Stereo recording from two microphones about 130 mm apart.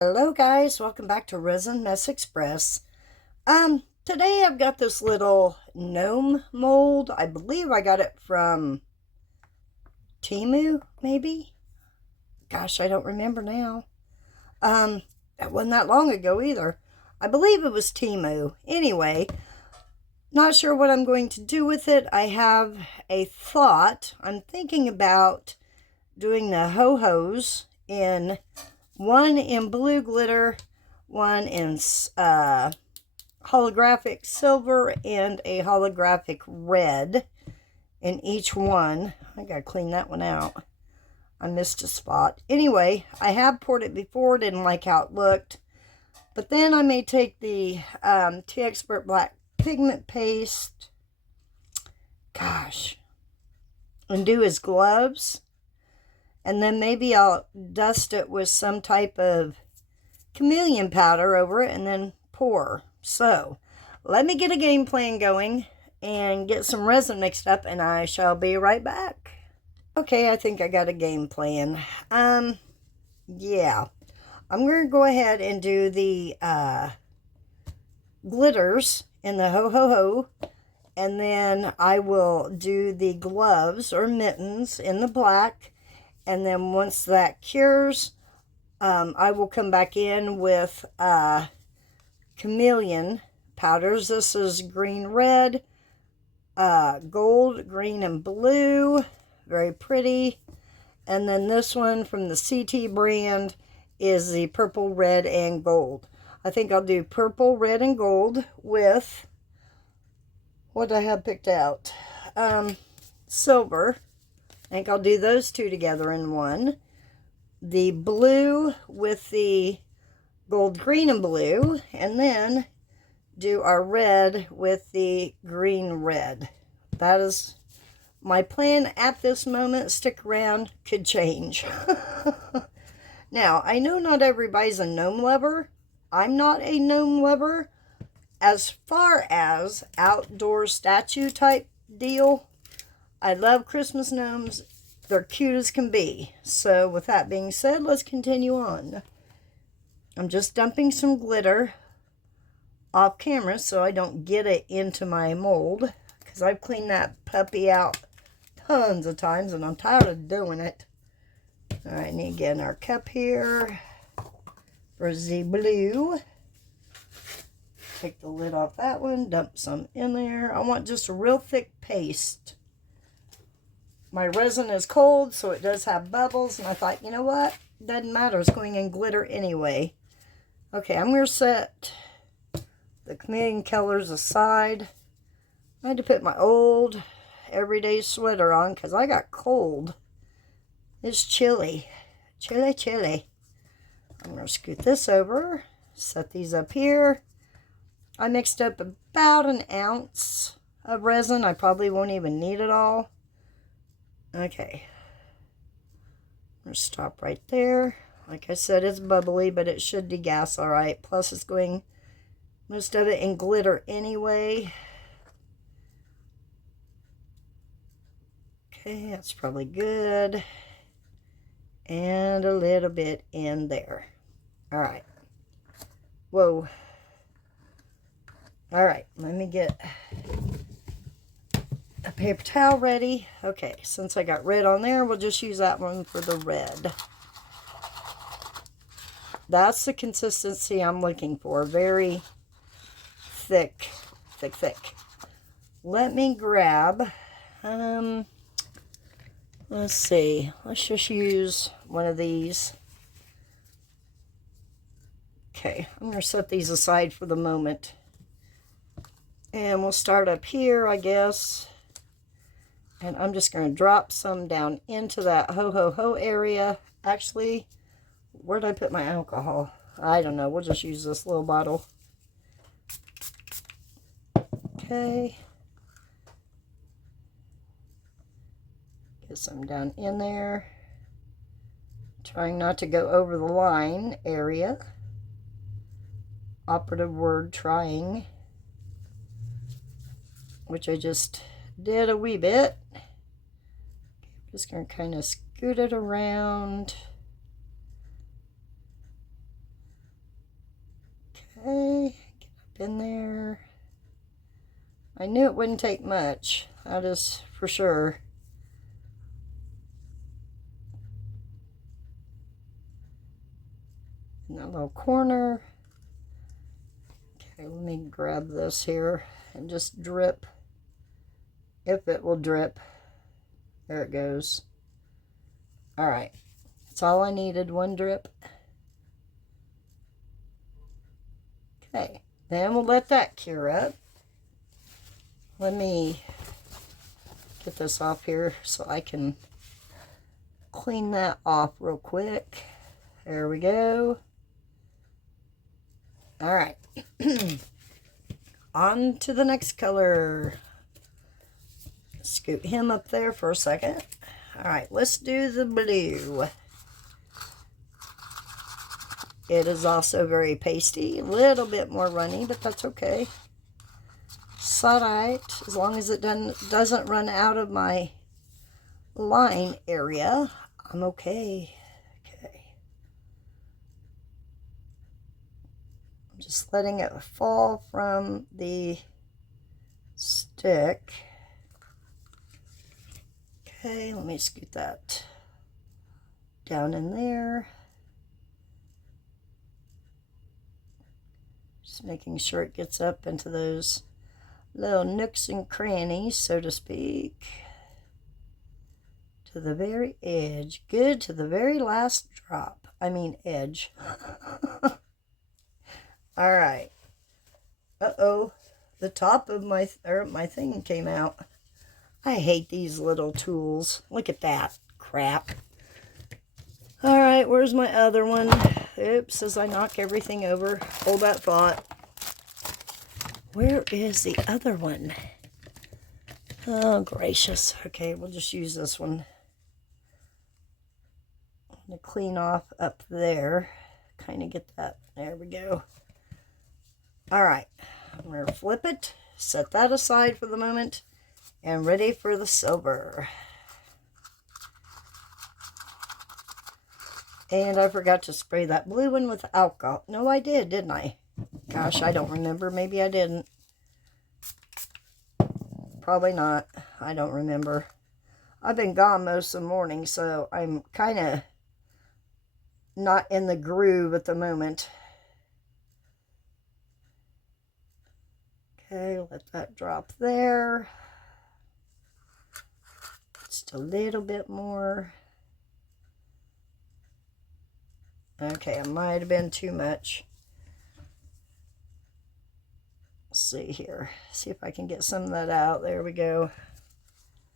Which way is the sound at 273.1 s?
40° left (ahead or behind).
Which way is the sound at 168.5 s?
55° left (ahead or behind).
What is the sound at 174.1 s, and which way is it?
Speech, 45° left (ahead or behind).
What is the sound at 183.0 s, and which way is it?
Speech, 20° left (ahead or behind).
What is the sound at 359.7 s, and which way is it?
Speech, 55° left (ahead or behind).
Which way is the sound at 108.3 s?
80° left.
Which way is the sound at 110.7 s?
30° left (ahead or behind).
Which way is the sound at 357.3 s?
35° left (ahead or behind).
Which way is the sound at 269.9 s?
35° left (ahead or behind).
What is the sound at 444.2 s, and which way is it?
Toothbrush, 35° left (ahead or behind).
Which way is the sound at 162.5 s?
70° left (ahead or behind).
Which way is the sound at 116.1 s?
55° left (ahead or behind).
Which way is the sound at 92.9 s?
50° left (ahead or behind).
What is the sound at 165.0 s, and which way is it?
Speech, 90° left.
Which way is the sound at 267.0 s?
85° left.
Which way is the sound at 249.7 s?
55° left (ahead or behind).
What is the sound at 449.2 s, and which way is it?
Speech, 45° left (ahead or behind).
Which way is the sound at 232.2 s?
90° left.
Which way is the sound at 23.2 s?
55° left (ahead or behind).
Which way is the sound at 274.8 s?
45° left (ahead or behind).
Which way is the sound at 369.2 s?
45° left (ahead or behind).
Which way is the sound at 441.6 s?
85° left.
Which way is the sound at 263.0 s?
50° left (ahead or behind).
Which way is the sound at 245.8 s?
60° left (ahead or behind).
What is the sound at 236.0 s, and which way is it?
Speech, 30° left (ahead or behind).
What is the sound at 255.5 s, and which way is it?
Speech, 75° left (ahead or behind).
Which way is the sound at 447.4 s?
45° left (ahead or behind).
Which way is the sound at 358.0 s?
30° left (ahead or behind).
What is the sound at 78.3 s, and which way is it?
Speech, 60° left (ahead or behind).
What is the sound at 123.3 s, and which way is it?
A woman's voice, 50° left (ahead or behind).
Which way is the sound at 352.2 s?
50° left (ahead or behind).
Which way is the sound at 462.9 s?
30° left (ahead or behind).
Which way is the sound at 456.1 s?
40° left (ahead or behind).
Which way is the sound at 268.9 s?
65° left (ahead or behind).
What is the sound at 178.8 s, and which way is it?
Speech, 90° left.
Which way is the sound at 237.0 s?
30° left (ahead or behind).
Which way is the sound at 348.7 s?
75° left (ahead or behind).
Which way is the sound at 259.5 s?
55° left (ahead or behind).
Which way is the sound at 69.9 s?
40° left (ahead or behind).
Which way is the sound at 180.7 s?
50° left (ahead or behind).